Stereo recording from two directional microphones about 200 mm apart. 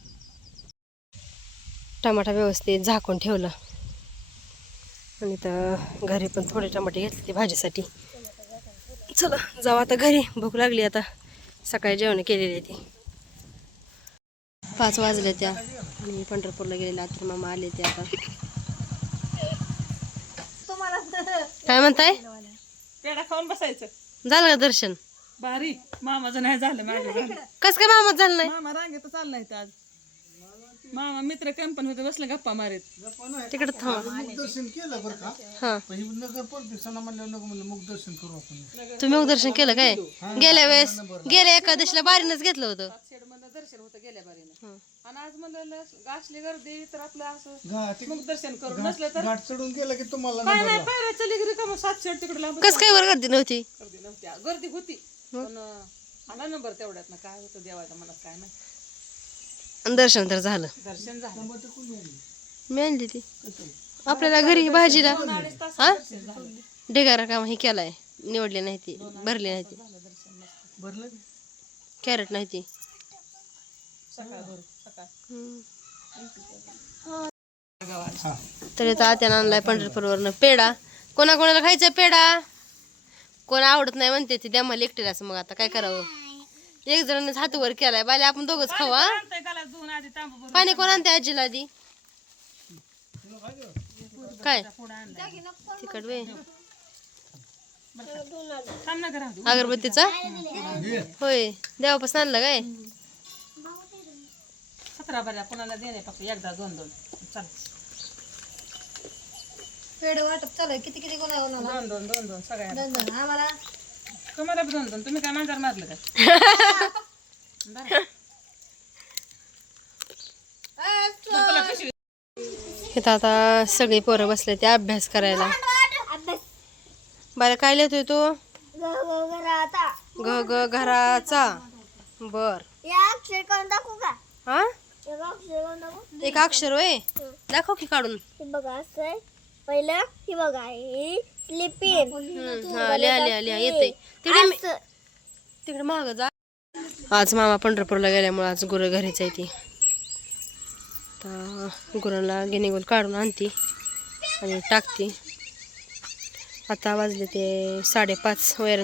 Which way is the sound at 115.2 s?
Centre (ahead or behind).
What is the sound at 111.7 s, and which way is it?
Speech, 5° right (ahead or behind).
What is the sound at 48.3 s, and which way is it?
Speech, 10° right (ahead or behind).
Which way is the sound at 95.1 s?
50° right (ahead or behind).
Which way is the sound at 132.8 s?
15° right (ahead or behind).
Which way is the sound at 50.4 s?
15° right (ahead or behind).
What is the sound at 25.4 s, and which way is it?
Speech, 25° right (ahead or behind).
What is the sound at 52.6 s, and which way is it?
Speech, centre (ahead or behind).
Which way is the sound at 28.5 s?
60° right (ahead or behind).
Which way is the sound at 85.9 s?
25° right (ahead or behind).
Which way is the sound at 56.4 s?
10° right (ahead or behind).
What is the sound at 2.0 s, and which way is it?
Speech, centre (ahead or behind).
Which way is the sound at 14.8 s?
20° left (ahead or behind).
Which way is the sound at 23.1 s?
10° right (ahead or behind).